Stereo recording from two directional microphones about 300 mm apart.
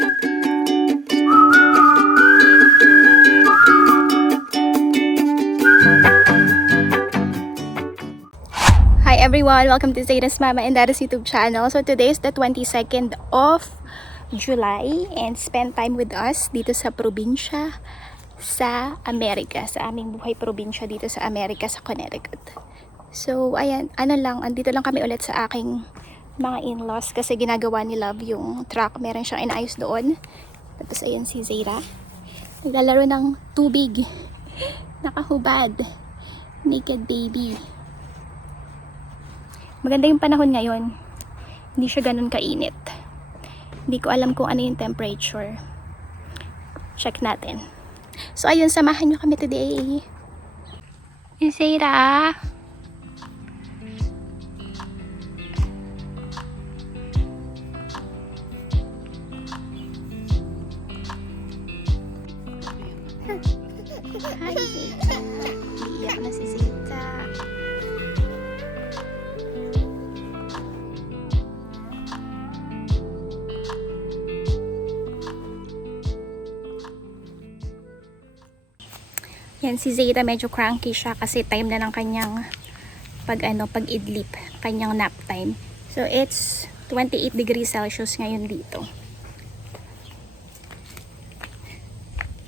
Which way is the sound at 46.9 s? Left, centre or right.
Centre.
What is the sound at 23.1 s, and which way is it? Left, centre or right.
A woman's voice, centre.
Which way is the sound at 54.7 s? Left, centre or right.
Centre.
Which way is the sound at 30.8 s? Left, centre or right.
Centre.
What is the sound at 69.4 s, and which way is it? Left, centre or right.
Music, centre.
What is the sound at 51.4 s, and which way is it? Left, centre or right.
A woman's voice, centre.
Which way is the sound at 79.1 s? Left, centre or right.
Centre.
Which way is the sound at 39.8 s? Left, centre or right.
Centre.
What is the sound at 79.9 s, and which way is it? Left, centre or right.
A woman's voice, centre.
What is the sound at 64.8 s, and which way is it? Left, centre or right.
Music, centre.